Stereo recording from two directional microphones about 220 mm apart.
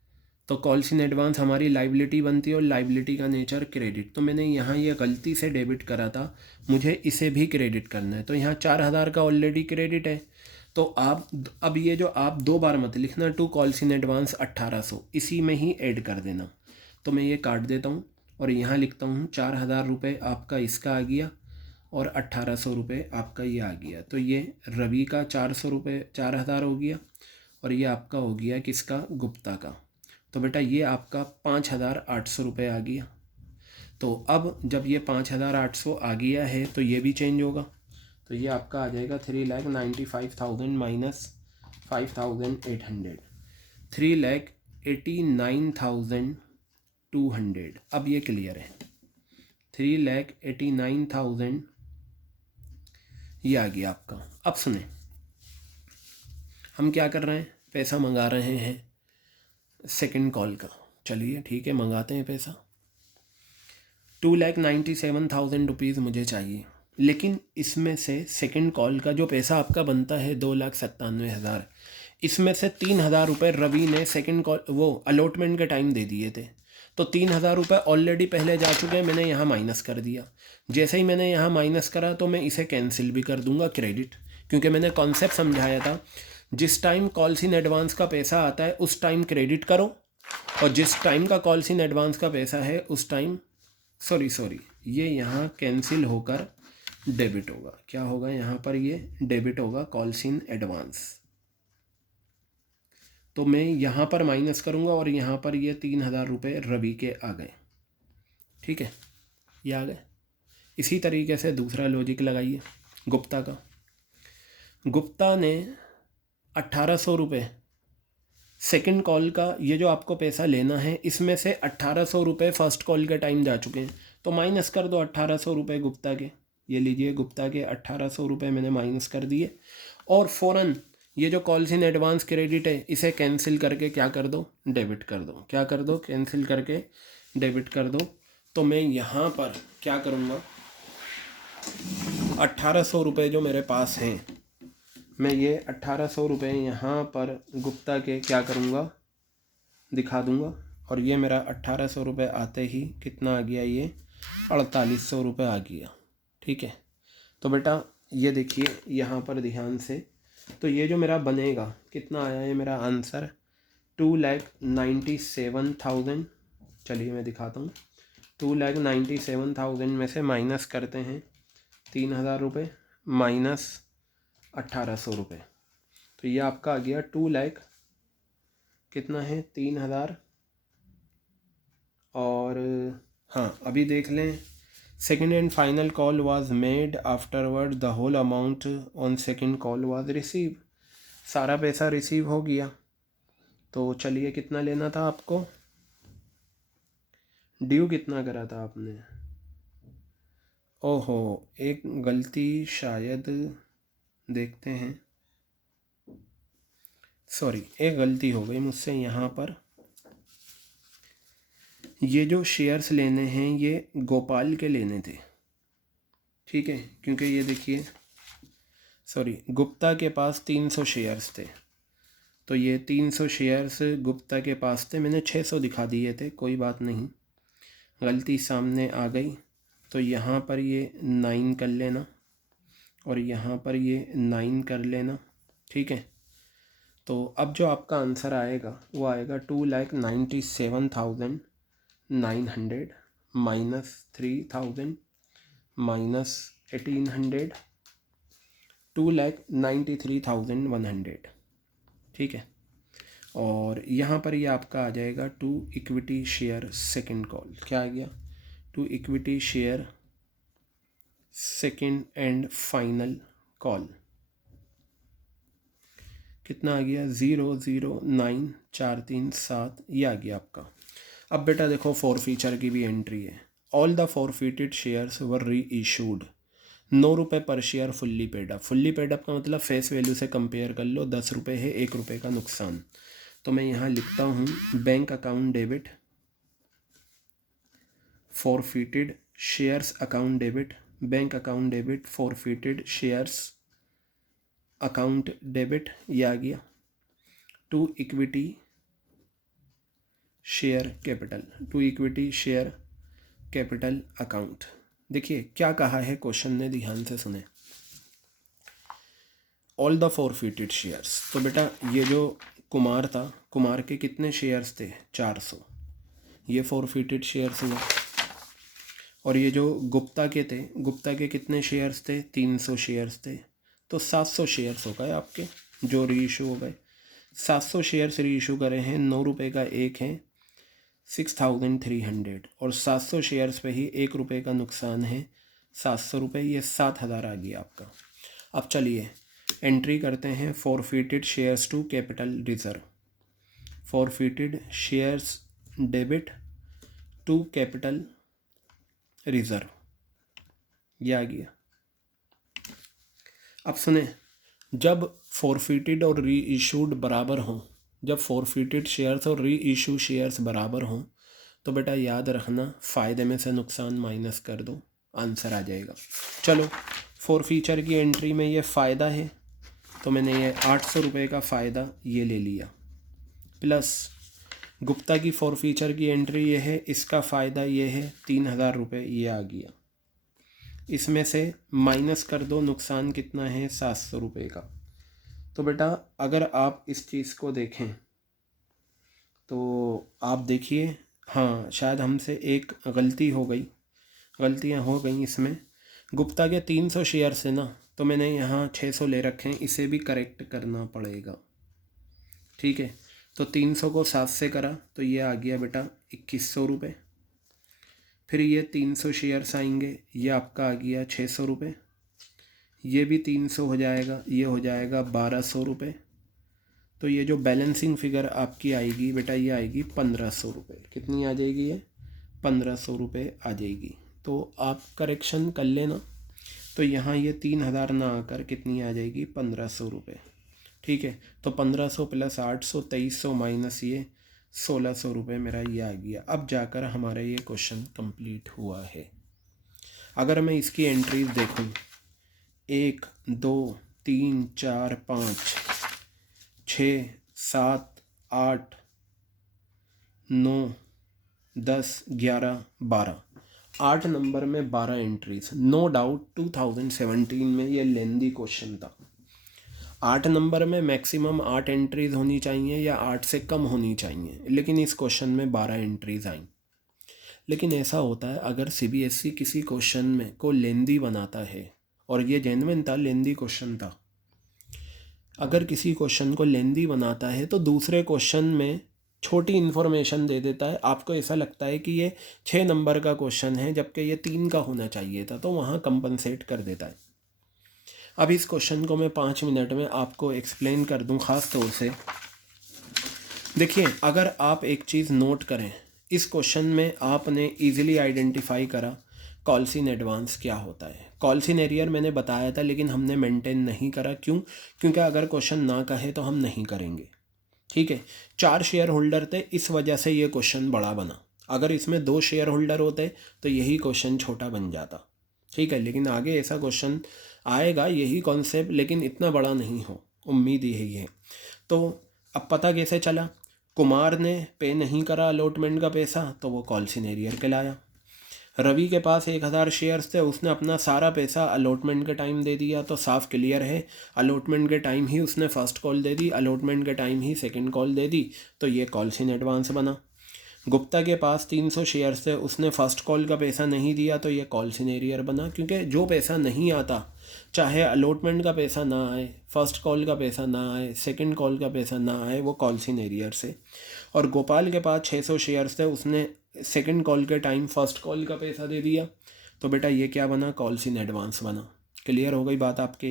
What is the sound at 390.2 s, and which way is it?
Speech, 25° right (ahead or behind).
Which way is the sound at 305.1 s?
40° right (ahead or behind).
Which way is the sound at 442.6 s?
35° right (ahead or behind).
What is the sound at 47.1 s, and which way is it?
Speech, 45° right (ahead or behind).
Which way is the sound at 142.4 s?
35° right (ahead or behind).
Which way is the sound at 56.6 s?
50° right (ahead or behind).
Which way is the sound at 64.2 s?
40° right (ahead or behind).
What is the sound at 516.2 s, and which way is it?
Speech, 40° right (ahead or behind).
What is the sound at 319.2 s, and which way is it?
Speech, 40° right (ahead or behind).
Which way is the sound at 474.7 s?
35° right (ahead or behind).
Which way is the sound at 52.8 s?
45° right (ahead or behind).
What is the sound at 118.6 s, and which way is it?
Speech, 40° right (ahead or behind).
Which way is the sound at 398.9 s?
40° right (ahead or behind).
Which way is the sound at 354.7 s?
30° right (ahead or behind).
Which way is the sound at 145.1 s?
10° right (ahead or behind).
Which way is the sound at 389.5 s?
10° right (ahead or behind).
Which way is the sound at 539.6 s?
30° right (ahead or behind).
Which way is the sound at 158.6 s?
Centre (ahead or behind).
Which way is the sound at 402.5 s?
45° right (ahead or behind).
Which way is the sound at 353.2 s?
45° right (ahead or behind).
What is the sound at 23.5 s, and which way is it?
Speech, 50° right (ahead or behind).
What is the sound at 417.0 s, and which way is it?
Speech, 40° right (ahead or behind).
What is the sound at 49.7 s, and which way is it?
Speech, 50° right (ahead or behind).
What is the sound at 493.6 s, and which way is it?
Speech, 40° right (ahead or behind).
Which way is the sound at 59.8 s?
45° right (ahead or behind).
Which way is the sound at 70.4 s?
35° right (ahead or behind).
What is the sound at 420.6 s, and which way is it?
Speech, 25° right (ahead or behind).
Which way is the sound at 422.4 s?
35° right (ahead or behind).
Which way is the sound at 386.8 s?
15° right (ahead or behind).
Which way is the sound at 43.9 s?
50° right (ahead or behind).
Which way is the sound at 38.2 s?
20° right (ahead or behind).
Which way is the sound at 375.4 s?
30° right (ahead or behind).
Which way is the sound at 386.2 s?
30° right (ahead or behind).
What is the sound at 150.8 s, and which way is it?
Speech, 25° right (ahead or behind).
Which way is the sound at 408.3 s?
45° right (ahead or behind).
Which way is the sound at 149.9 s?
10° right (ahead or behind).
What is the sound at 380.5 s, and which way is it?
Speech, 35° right (ahead or behind).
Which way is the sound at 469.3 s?
45° right (ahead or behind).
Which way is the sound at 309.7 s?
35° right (ahead or behind).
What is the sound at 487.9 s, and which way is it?
Speech, 35° right (ahead or behind).